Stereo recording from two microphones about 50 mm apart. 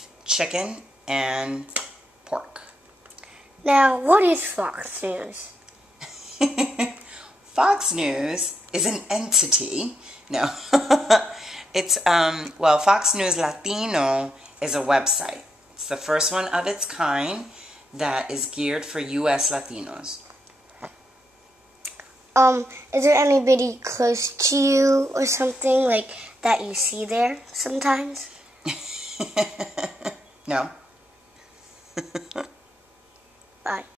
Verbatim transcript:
chicken and pork. Now, what is Fox News? Fox News is an entity. No. It's, um, well, Fox News Latino is a website. It's the first one of its kind that is geared for U S Latinos. Um, is there anybody close to you or something like that you see there sometimes? No. Bye.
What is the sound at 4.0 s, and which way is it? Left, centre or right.
A woman's voice, right.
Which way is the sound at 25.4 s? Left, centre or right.
Right.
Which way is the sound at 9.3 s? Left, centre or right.
Centre.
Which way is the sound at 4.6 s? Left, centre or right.
Right.